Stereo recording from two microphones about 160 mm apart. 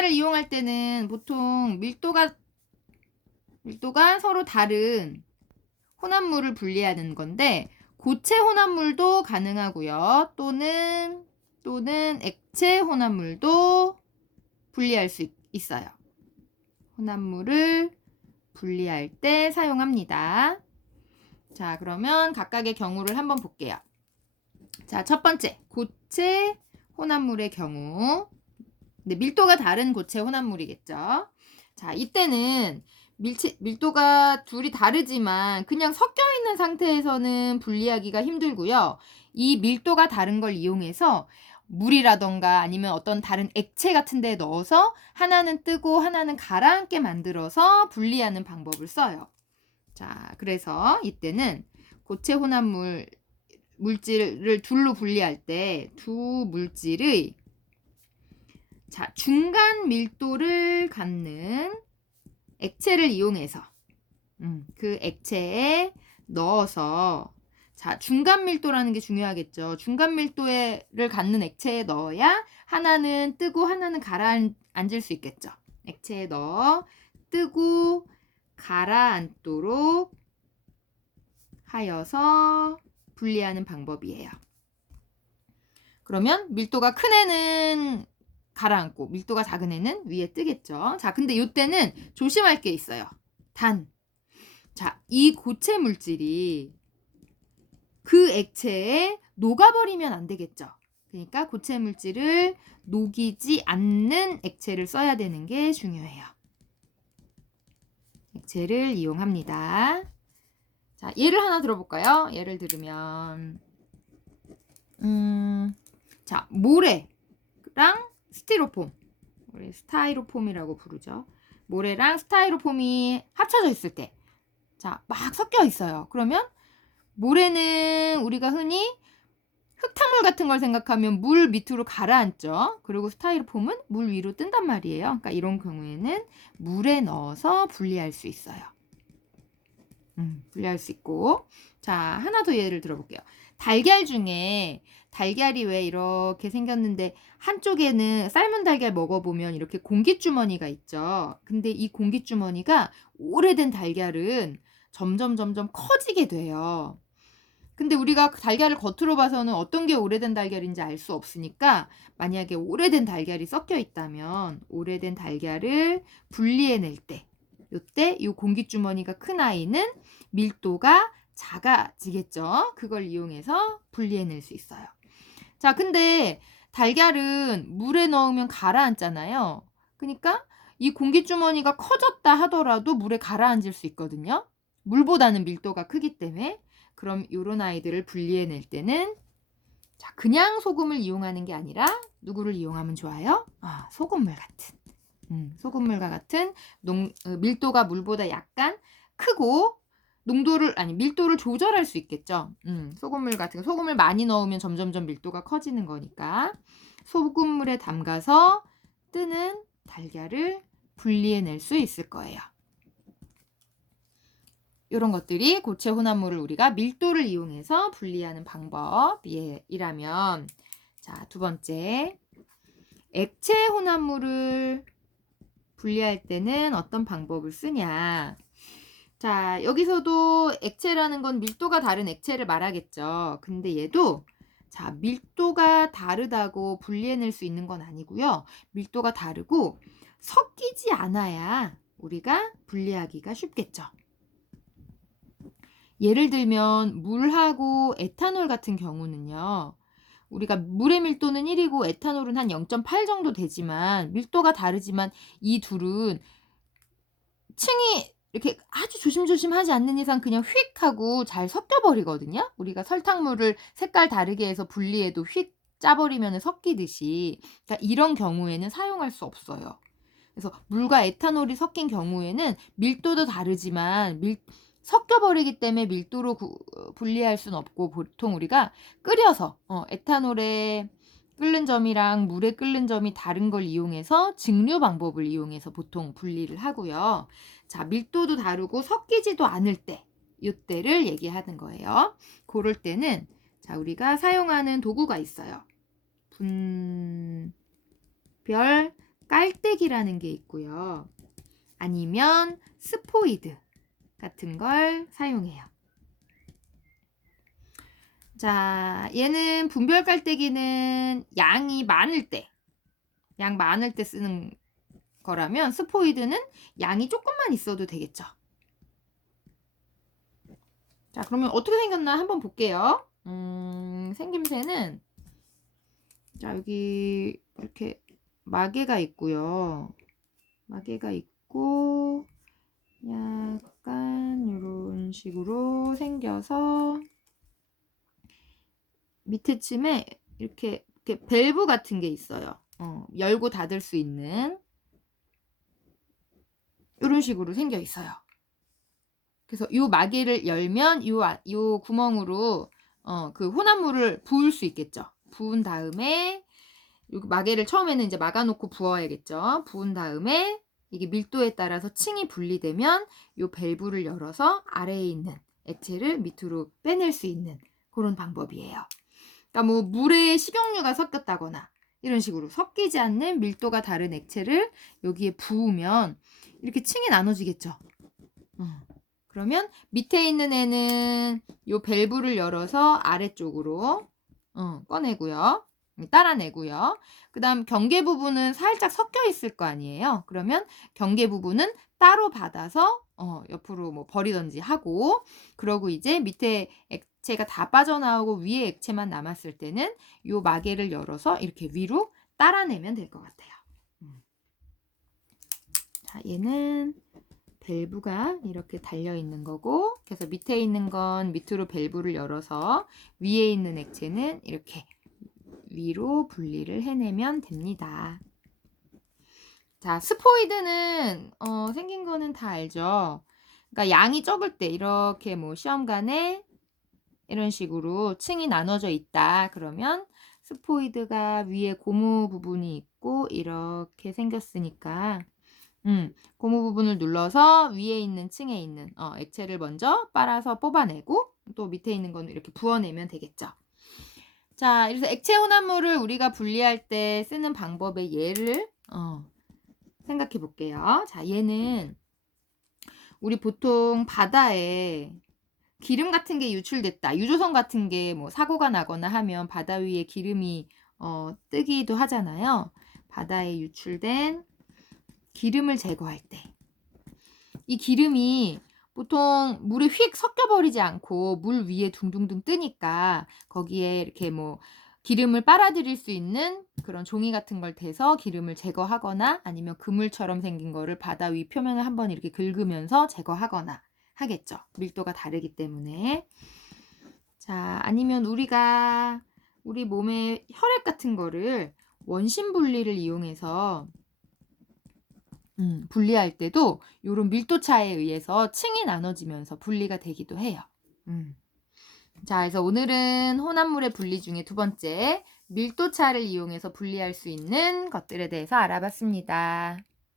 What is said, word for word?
를 이용할 때는 보통 밀도가 밀도가 서로 다른 혼합물을 분리하는 건데 고체 혼합물도 가능하고요. 또는 또는 액체 혼합물도 분리할 수 있어요. 혼합물을 분리할 때 사용합니다. 자, 그러면 각각의 경우를 한번 볼게요. 자, 첫 번째, 고체 혼합물의 경우. 근데 밀도가 다른 고체 혼합물이겠죠. 자, 이때는 밀체, 밀도가 둘이 다르지만 그냥 섞여 있는 상태에서는 분리하기가 힘들고요. 이 밀도가 다른 걸 이용해서 물이라던가 아니면 어떤 다른 액체 같은 데 넣어서 하나는 뜨고 하나는 가라앉게 만들어서 분리하는 방법을 써요. 자, 그래서 이때는 고체 혼합물 물질을 둘로 분리할 때 두 물질의 자, 중간 밀도를 갖는 액체를 이용해서 음, 그 액체에 넣어서 자, 중간 밀도라는 게 중요하겠죠. 중간 밀도를 갖는 액체에 넣어야 하나는 뜨고 하나는 가라앉을 수 있겠죠. 액체에 넣어 뜨고 가라앉도록 하여서 분리하는 방법이에요. 그러면 밀도가 큰 애는 가라앉고 밀도가 작은 애는 위에 뜨겠죠. 자, 근데 이때는 조심할 게 있어요. 단, 자, 이 고체 물질이 그 액체에 녹아버리면 안 되겠죠. 그러니까 고체 물질을 녹이지 않는 액체를 써야 되는 게 중요해요. 액체를 이용합니다. 자, 예를 하나 들어볼까요? 예를 들으면 음, 자, 모래랑 스티로폼, 모래 스타이로폼이라고 부르죠. 모래랑 스타이로폼이 합쳐져 있을 때, 자, 막 섞여 있어요. 그러면 모래는 우리가 흔히 흙탕물 같은 걸 생각하면 물 밑으로 가라앉죠. 그리고 스타이로폼은 물 위로 뜬단 말이에요. 그러니까 이런 경우에는 물에 넣어서 분리할 수 있어요. 음, 분리할 수 있고. 자, 하나 더 예를 들어볼게요. 달걀 중에 달걀이 왜 이렇게 생겼는데 한쪽에는 삶은 달걀 먹어보면 이렇게 공기주머니가 있죠. 근데 이 공기주머니가 오래된 달걀은 점점 점점 커지게 돼요. 근데 우리가 달걀을 겉으로 봐서는 어떤 게 오래된 달걀인지 알 수 없으니까 만약에 오래된 달걀이 섞여 있다면 오래된 달걀을 분리해낼 때 이때 이 공기주머니가 큰 아이는 밀도가 작아지겠죠. 그걸 이용해서 분리해낼 수 있어요. 자, 근데 달걀은 물에 넣으면 가라앉잖아요. 그러니까 이 공기주머니가 커졌다 하더라도 물에 가라앉을 수 있거든요. 물보다는 밀도가 크기 때문에. 그럼 이런 아이들을 분리해낼 때는 자, 그냥 소금을 이용하는 게 아니라 누구를 이용하면 좋아요? 아, 소금물 같은 음, 소금물과 같은 농, 어, 밀도가 물보다 약간 크고 농도를 아니 밀도를 조절할 수 있겠죠. 음, 소금물 같은 거, 소금을 많이 넣으면 점점점 밀도가 커지는 거니까 소금물에 담가서 뜨는 달걀을 분리해낼 수 있을 거예요. 이런 것들이 고체 혼합물을 우리가 밀도를 이용해서 분리하는 방법이라면, 자, 두 번째, 액체 혼합물을 분리할 때는 어떤 방법을 쓰냐. 자, 여기서도 액체라는 건 밀도가 다른 액체를 말하겠죠. 근데 얘도 자, 밀도가 다르다고 분리해낼 수 있는 건 아니고요. 밀도가 다르고 섞이지 않아야 우리가 분리하기가 쉽겠죠. 예를 들면 물하고 에탄올 같은 경우는요. 우리가 물의 밀도는 일이고 에탄올은 한 영 점 팔 정도 되지만 밀도가 다르지만 이 둘은 층이 이렇게 아주 조심조심하지 않는 이상 그냥 휙 하고 잘 섞여 버리거든요. 우리가 설탕물을 색깔 다르게 해서 분리해도 휙 짜 버리면은 섞이듯이. 그러니까 이런 경우에는 사용할 수 없어요. 그래서 물과 에탄올이 섞인 경우에는 밀도도 다르지만 밀 섞여 버리기 때문에 밀도로 구, 분리할 수는 없고, 보통 우리가 끓여서 어, 에탄올에 끓는 점이랑 물에 끓는 점이 다른 걸 이용해서 증류 방법을 이용해서 보통 분리를 하고요. 자, 밀도도 다르고 섞이지도 않을 때, 이때를 얘기하는 거예요. 그럴 때는 자, 우리가 사용하는 도구가 있어요. 분별 깔때기라는 게 있고요. 아니면 스포이드 같은 걸 사용해요. 자, 얘는 분별 깔때기는 양이 많을 때, 양 많을 때 쓰는 거라면 스포이드는 양이 조금만 있어도 되겠죠. 자, 그러면 어떻게 생겼나 한번 볼게요. 음, 생김새는 자, 여기 이렇게 마개가 있고요. 마개가 있고 약간 이런 식으로 생겨서 밑에 층에 이렇게, 이렇게 밸브 같은 게 있어요. 어, 열고 닫을 수 있는 이런 식으로 생겨 있어요. 그래서 이 마개를 열면 요, 요 구멍으로 어, 그 혼합물을 부을 수 있겠죠. 부은 다음에 요 마개를 처음에는 이제 막아놓고 부어야겠죠. 부은 다음에 이게 밀도에 따라서 층이 분리되면 요 밸브를 열어서 아래에 있는 액체를 밑으로 빼낼 수 있는 그런 방법이에요. 그러니까 뭐 물에 식용유가 섞였다거나 이런 식으로 섞이지 않는 밀도가 다른 액체를 여기에 부으면 이렇게 층이 나눠지겠죠. 음. 그러면 밑에 있는 애는 요 밸브를 열어서 아래쪽으로 어, 꺼내고요. 따라내고요. 그 다음 경계 부분은 살짝 섞여 있을 거 아니에요. 그러면 경계 부분은 따로 받아서 어, 옆으로 뭐 버리던지 하고, 그러고 이제 밑에 액체가 다 빠져나오고 위에 액체만 남았을 때는 요 마개를 열어서 이렇게 위로 따라내면 될 것 같아요. 음. 자, 얘는 밸브가 이렇게 달려 있는 거고, 그래서 밑에 있는 건 밑으로 밸브를 열어서 위에 있는 액체는 이렇게 위로 분리를 해내면 됩니다. 자, 스포이드는 어, 생긴 거는 다 알죠. 그러니까 양이 적을 때 이렇게 뭐 시험관에 이런 식으로 층이 나눠져 있다. 그러면 스포이드가 위에 고무 부분이 있고 이렇게 생겼으니까 음, 고무 부분을 눌러서 위에 있는 층에 있는 어, 액체를 먼저 빨아서 뽑아내고 또 밑에 있는 건 이렇게 부어내면 되겠죠. 자, 그래서 액체 혼합물을 우리가 분리할 때 쓰는 방법의 예를 어, 생각해 볼게요. 자, 얘는 우리 보통 바다에 기름 같은 게 유출됐다, 유조선 같은 게 뭐 사고가 나거나 하면 바다 위에 기름이 어, 뜨기도 하잖아요. 바다에 유출된 기름을 제거할 때 이 기름이 보통 물에 휙 섞여버리지 않고 물 위에 둥둥둥 뜨니까 거기에 이렇게 뭐 기름을 빨아들일 수 있는 그런 종이 같은 걸 대서 기름을 제거하거나 아니면 그물처럼 생긴 거를 바다 위 표면을 한번 이렇게 긁으면서 제거하거나 하겠죠. 밀도가 다르기 때문에. 자, 아니면 우리가 우리 몸에 혈액 같은 거를 원심 분리를 이용해서 음, 분리할 때도 이런 밀도차에 의해서 층이 나눠지면서 분리가 되기도 해요. 음. 자, 그래서 오늘은 혼합물의 분리 중에 두 번째, 밀도차를 이용해서 분리할 수 있는 것들에 대해서 알아봤습니다.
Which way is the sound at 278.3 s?
35° left (ahead or behind).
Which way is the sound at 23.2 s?
45° left (ahead or behind).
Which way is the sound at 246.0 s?
40° left (ahead or behind).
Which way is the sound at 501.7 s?
30° left (ahead or behind).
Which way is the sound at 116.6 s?
50° left (ahead or behind).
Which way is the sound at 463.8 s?
50° left (ahead or behind).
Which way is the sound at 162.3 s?
45° left (ahead or behind).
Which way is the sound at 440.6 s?
35° left (ahead or behind).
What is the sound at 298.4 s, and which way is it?
A woman's voice, 55° left (ahead or behind).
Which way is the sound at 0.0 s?
50° left (ahead or behind).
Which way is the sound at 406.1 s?
35° left (ahead or behind).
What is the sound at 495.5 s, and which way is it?
Speech, 35° left (ahead or behind).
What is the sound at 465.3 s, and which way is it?
Speech, 45° left (ahead or behind).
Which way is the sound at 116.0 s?
50° left (ahead or behind).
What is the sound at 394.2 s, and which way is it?
Speech, 40° left (ahead or behind).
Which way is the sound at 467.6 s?
35° left (ahead or behind).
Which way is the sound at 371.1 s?
45° left (ahead or behind).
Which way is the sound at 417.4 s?
35° left (ahead or behind).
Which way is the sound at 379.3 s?
40° left (ahead or behind).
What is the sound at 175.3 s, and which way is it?
A woman's voice, 40° left (ahead or behind).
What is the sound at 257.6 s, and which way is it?
A child's voice, 35° left (ahead or behind).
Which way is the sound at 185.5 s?
50° left (ahead or behind).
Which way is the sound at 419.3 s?
35° left (ahead or behind).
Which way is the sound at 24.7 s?
55° left (ahead or behind).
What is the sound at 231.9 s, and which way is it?
Speech, 30° left (ahead or behind).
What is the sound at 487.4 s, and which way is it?
Speech, 40° left (ahead or behind).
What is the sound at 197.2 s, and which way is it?
Speech, 30° left (ahead or behind).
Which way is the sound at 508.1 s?
5° left (ahead or behind).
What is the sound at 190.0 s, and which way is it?
Speech, 30° left (ahead or behind).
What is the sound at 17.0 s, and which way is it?
Speech, 55° left (ahead or behind).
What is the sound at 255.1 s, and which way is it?
Speech, 35° left (ahead or behind).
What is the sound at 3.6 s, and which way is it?
A woman's voice, 50° left (ahead or behind).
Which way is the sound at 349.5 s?
30° left (ahead or behind).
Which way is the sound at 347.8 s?
30° left (ahead or behind).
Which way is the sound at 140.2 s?
40° left (ahead or behind).